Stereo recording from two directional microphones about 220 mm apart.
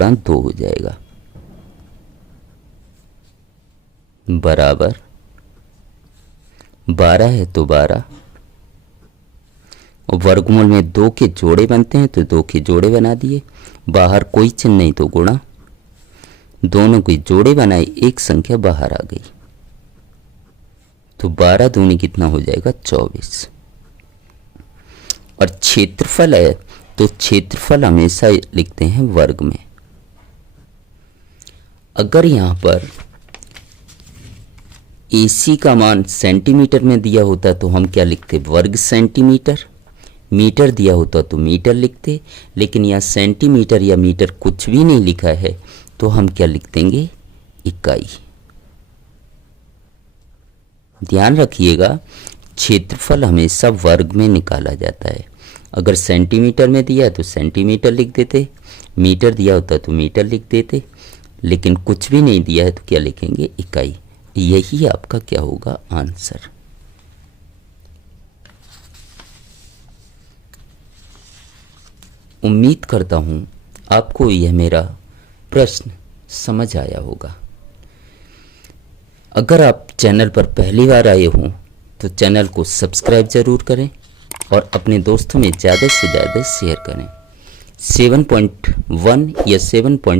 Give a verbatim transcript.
गुणन दो हो जाएगा, बराबर बारह है तो बारह, और वर्गमूल में दो के जोड़े बनते हैं तो दो के जोड़े बना दिए, बाहर कोई चिन्ह नहीं तो गुणा, दोनों के जोड़े बनाए, एक संख्या बाहर आ गई, तो बारह दूनी कितना हो जाएगा चौबीस। और क्षेत्रफल है तो क्षेत्रफल हमेशा लिखते हैं वर्ग में। अगर यहां पर एसी का मान सेंटीमीटर में दिया होता तो हम क्या लिखते, वर्ग सेंटीमीटर, मीटर दिया होता तो मीटर लिखते, लेकिन यहाँ सेंटीमीटर या मीटर कुछ भी नहीं लिखा है तो हम क्या लिख देंगे, इकाई। ध्यान रखिएगा क्षेत्रफल हमेशा वर्ग में निकाला जाता है। अगर सेंटीमीटर में दिया है तो सेंटीमीटर लिख देते, मीटर दिया होता तो मीटर लिख देते, लेकिन कुछ भी नहीं दिया है तो क्या लिखेंगे, इकाई। यही आपका क्या होगा आंसर। उम्मीद करता हूं आपको यह मेरा प्रश्न समझ आया होगा। अगर आप चैनल पर पहली बार आए हों तो चैनल को सब्सक्राइब जरूर करें और अपने दोस्तों में ज़्यादा से ज़्यादा शेयर करें। सेवन पॉइंट वन या सेवन पॉइंट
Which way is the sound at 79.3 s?
45° right (ahead or behind).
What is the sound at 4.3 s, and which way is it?
Speech, 45° right (ahead or behind).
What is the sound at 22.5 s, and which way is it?
Speech, 50° right (ahead or behind).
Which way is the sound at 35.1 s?
45° right (ahead or behind).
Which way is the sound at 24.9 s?
45° right (ahead or behind).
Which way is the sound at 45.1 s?
50° right (ahead or behind).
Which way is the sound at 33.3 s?
5° right (ahead or behind).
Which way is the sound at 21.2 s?
50° right (ahead or behind).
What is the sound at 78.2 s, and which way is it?
Vehicle, 45° right (ahead or behind).